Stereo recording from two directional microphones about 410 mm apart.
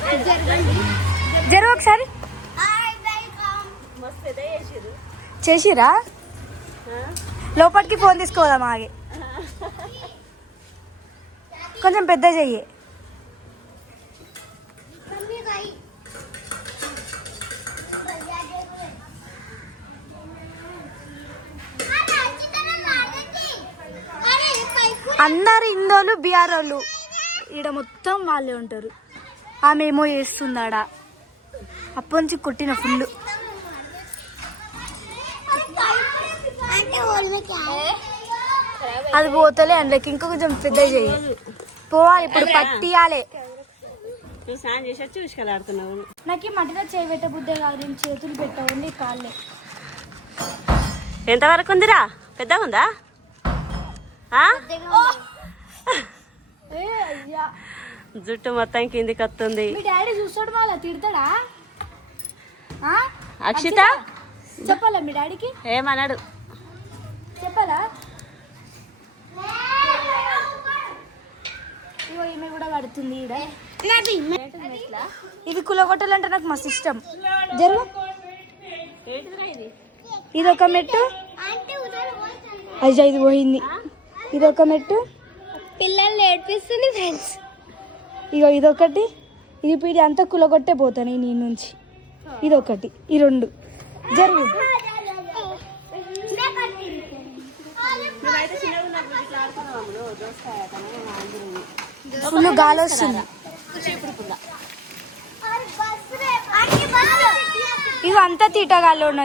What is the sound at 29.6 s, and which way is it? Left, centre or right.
Speech, centre.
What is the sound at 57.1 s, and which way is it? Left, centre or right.
A woman's voice, centre.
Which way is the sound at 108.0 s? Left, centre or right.
Centre.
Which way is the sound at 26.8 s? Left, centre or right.
Centre.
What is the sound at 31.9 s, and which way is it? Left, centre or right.
Speech, centre.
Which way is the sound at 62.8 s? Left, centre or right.
Centre.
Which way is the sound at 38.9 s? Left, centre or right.
Centre.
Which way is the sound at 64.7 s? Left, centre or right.
Centre.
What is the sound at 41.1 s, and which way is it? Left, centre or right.
Speech, centre.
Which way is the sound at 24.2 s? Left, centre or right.
Centre.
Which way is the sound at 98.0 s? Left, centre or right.
Right.